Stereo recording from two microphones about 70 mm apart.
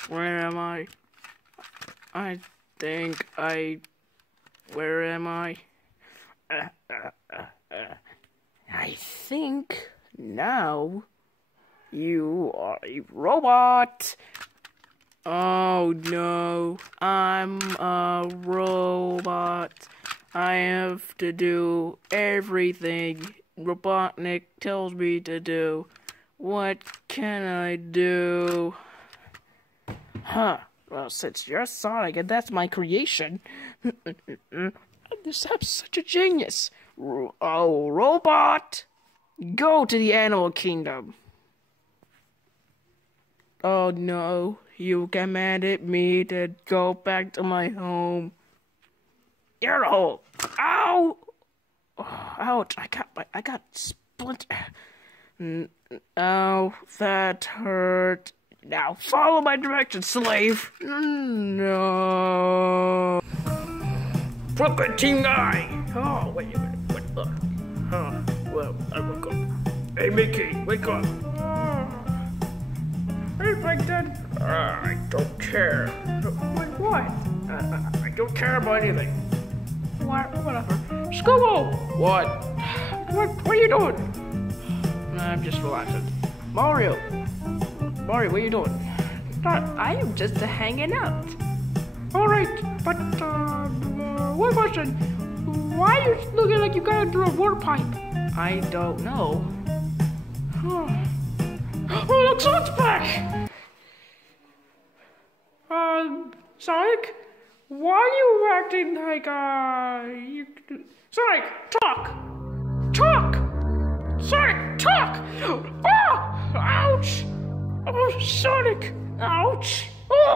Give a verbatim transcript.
Where am I? I think I... Where am I? Uh, uh, uh, uh. I think now you are a robot. Oh no, I'm a robot. I have to do everything Robotnik tells me to do. What can I do? Huh. Well, since you're Sonic and that's my creation, this app's such a genius. Oh, robot! Go to the animal kingdom. Oh no, you commanded me to go back to my home. Ear hole! Ow! Oh, ouch! I got my, I got splinter. Oh, that hurt. Now follow my directions, slave. No. Brooklyn Team Nine. Oh, wait a minute. What? Uh, uh, well, I woke up. Hey, Mickey, wake up. Uh, hey, Plankton. Uh, I don't care. Wait, what? Uh, I don't care about anything. What? Whatever. Scoobo. What? What? What are you doing? I'm just relaxing. Mario. Mario, what are you doing? I am just hanging out. Alright, but, uh, uh, one question. Why are you looking like you got under a water pipe? I don't know. Oh, look, Sonic's back! Um, Sonic? Why are you acting like, uh, you... Sonic, talk! Talk! Sonic, talk! Ah! Ouch! Oh, Sonic! Ouch! Oh!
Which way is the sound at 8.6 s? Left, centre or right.
Left.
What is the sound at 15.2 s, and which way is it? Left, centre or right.
Speech, centre.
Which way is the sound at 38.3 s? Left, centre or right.
Left.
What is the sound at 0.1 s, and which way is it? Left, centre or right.
Speech, centre.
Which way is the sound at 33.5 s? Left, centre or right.
Left.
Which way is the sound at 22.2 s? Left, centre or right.
Centre.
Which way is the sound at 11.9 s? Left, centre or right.
Left.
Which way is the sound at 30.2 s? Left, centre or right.
Left.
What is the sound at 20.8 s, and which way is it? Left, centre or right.
Speech, centre.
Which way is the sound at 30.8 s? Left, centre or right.
Left.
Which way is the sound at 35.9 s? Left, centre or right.
Left.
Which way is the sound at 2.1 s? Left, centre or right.
Centre.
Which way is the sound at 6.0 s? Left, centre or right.
Left.